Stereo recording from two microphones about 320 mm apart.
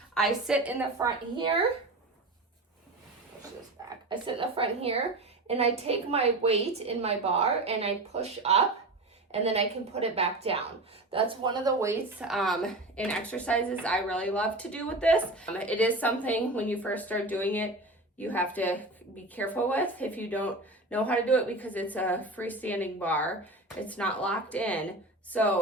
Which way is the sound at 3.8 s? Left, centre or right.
Centre.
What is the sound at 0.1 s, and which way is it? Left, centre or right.
A woman's voice, centre.